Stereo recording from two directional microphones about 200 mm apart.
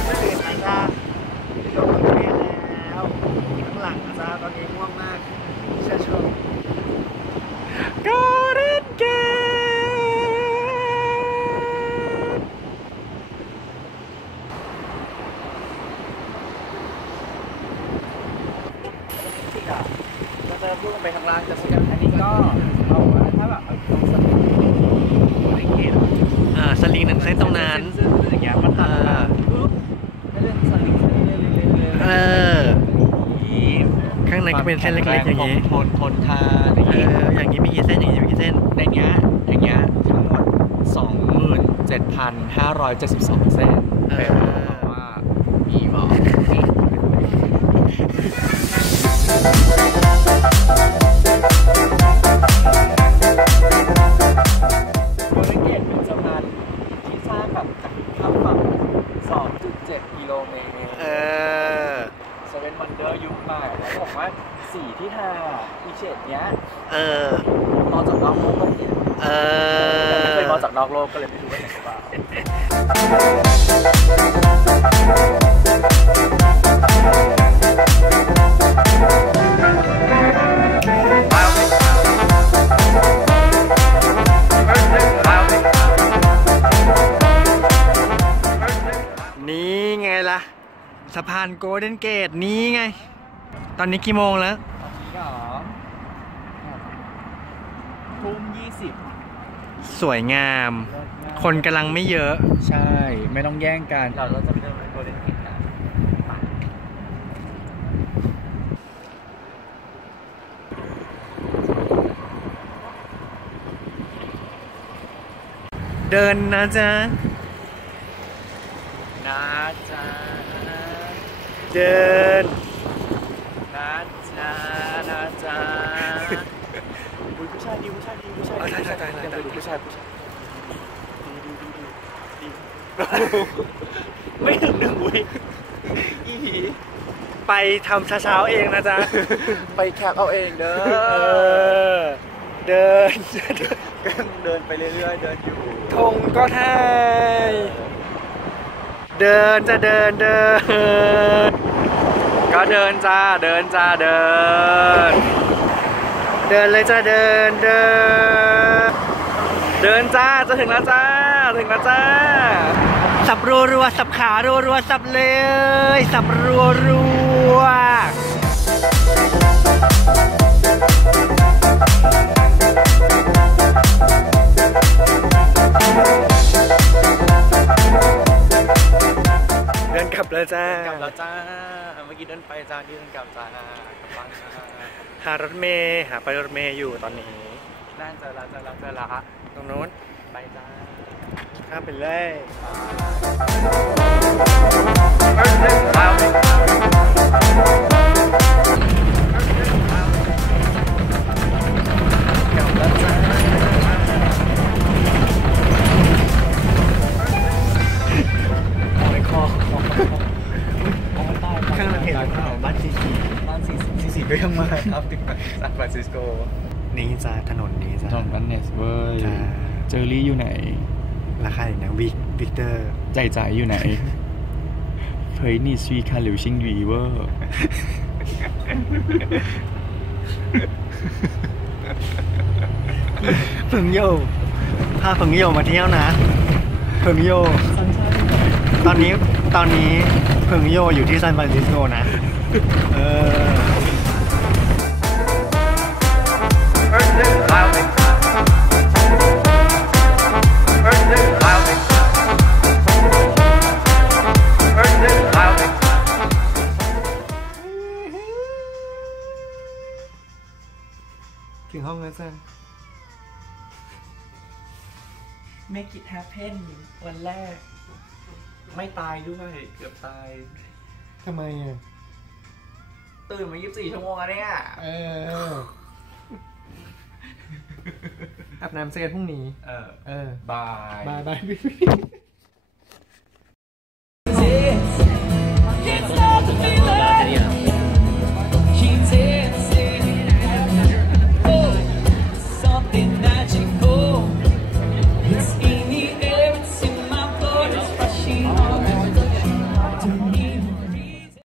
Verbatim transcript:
ไม่เห็นนะจ๊ะจบเรียนแล้วข้างหลังนะจ๊ะตอนนี้ง่วงมากเชื่อชมก็เล่นเกมที่อ่ะจะเติมลูกไปทางล่างจะสแกนอันนี้ก็เอาถ้าแบบตรงสลิงในเกมอ่าสลิงหนึ่งเส้นตรงนั้นอย่างเงี้ยมันตัดปุ๊บให้เล่นสลิงเรื่อยๆเออข้างในก็เป็นเส้นเล็กๆอย่างนี้ทนทนทานอย่างนี้อย่างนี้มีกี่เส้นอย่างนี้มีกี่เส้นในเนี้ยอย่างเงี้ยทั้งหมด สองหมื่นเจ็ดพันห้าร้อยเจ็ดสิบสอง เส้นเป็นแบบว่ามีบอกโดยเกตเป็นสะพานที่สร้างแบบจากข้ามฝั่ง สองจุดเจ็ด กิโลเมตรเออเซเว่นวันเดอร์ยุคใหม่แล้วบอกว่าสีที่ทาอีเชดเนี้ยเออมองจากนอกโลกก็เห็นเออไม่เคยมองจากนอกโลกก็เลยไม่รู้ว่าเห็นหรือเปล่านี่ไงล่ะสะพานโกลเด้นเกตนี้ไงตอนนี้กี่โมงแล้วตอนนี้ก็ทุ่มยี่สิบสวยงามคนกำลังไม่เยอะใช่ไม่ต้องแย่งกันเราเราจะไปเดินโกลเด้นเกตกันเดินนะจ๊ะนะจ๊ะเดินนะจ๊ะนะจ๊ะผู้ชายดีผู้ชายดีผู้ชายดีผู้ชายดีผู้ชายดีผู้ชายดีดีดีดีไม่ถึงหนึ่งวิอีไปทำเช้าๆเองนะจ๊ะไปแคปเอาเองเด้อเดินเดินไปเรื่อยๆเดินอยู่ธงก็ไทยเดินจะเดินเดินก็เดินจ้าเดินจ้าเดิน เดินเลยจ้าเดินเดินเดินจ้าจะถึงแล้วจ้าถึงแล้วจ้าสับรัวรัวสับขารัวรัวสับเลยสับรัวรัวเดินกลับแล้วจ้ากลับแล้วจ้าเมื่อกี้เดินไปจ้าเดินกลับจ้าหารถเมย์หาไปรถเมย์อยู่ตอนนี้น่าจะละจะละจะละตรงโน้นไปจ้าข้ามไปเลยข้างหลังเห็นบ้านซีซีบ้านซีซีซีก็ยังมาครับถึงซานฟรานซิสโกนี่จ้าถนนนี้จ้าถนนนั้นเนสเว้ยเจอรี่อยู่ไหนราคาอย่างนะวิกวิกเตอร์ใจใจอยู่ไหนเฮ้ยนี่ซีคาหลิวชิงหวีเวอร์เพิ่งโยพาเพิ่งโยมาเที่ยวนะเพิ่งโยตอนนี้ตอนนี้เพิ่งโยอยู่ที่ซานฟรานซิสโกนะเออถึงห้องแล้วจ้ะ Make it happen วันแรกไม่ตายด้วยเกือบตายทำไมอ่ะตื่นมายี่สิบสี่ชั่วโมงแล้วเนี่ยเอออาบน้ำเสร็จพรุ่งนี้เออเออบายบายบาย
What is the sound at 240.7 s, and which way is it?
Speech, centre (ahead or behind).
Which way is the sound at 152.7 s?
5° right (ahead or behind).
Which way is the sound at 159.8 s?
10° right (ahead or behind).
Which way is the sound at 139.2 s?
20° left (ahead or behind).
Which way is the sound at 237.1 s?
Centre (ahead or behind).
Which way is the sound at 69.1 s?
Centre (ahead or behind).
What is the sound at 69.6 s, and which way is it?
Buzzer, centre (ahead or behind).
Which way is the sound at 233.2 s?
5° left (ahead or behind).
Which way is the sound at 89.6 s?
5° right (ahead or behind).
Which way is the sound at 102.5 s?
50° left (ahead or behind).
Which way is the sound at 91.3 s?
Centre (ahead or behind).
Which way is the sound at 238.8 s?
Centre (ahead or behind).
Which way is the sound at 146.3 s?
5° right (ahead or behind).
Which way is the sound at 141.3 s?
5° right (ahead or behind).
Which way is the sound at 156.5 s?
Centre (ahead or behind).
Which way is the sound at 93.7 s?
Centre (ahead or behind).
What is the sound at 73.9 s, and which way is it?
Music, centre (ahead or behind).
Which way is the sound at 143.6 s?
15° left (ahead or behind).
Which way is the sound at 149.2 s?
Centre (ahead or behind).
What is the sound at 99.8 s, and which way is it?
Speech, 5° left (ahead or behind).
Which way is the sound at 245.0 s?
Centre (ahead or behind).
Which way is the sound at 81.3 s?
Centre (ahead or behind).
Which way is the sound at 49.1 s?
Centre (ahead or behind).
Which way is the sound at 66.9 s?
Centre (ahead or behind).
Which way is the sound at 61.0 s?
Centre (ahead or behind).